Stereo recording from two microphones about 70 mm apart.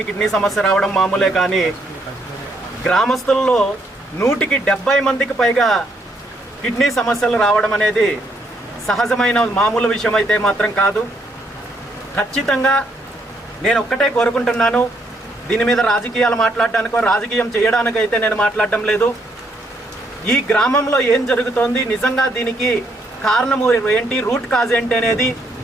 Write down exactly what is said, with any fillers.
Kidney సమస్య రావడం మామూలే, కానీ గ్రామస్తుల్లో నూటికి డెబ్బై మందికి పైగా కిడ్నీ సమస్యలు రావడం అనేది సహజమైన మామూలు విషయం అయితే మాత్రం కాదు. ఖచ్చితంగా నేను ఒక్కటే కోరుకుంటున్నాను, దీని మీద రాజకీయాలు మాట్లాడడానికో రాజకీయం చేయడానికైతే నేను మాట్లాడడం లేదు. ఈ గ్రామంలో ఏం జరుగుతోంది, నిజంగా దీనికి కారణము ఏంటి, రూట్ కాజ్ ఏంటి అనేది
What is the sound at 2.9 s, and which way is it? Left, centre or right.
Speech, centre.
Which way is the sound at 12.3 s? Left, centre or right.
Centre.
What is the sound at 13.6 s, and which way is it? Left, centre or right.
Speech, centre.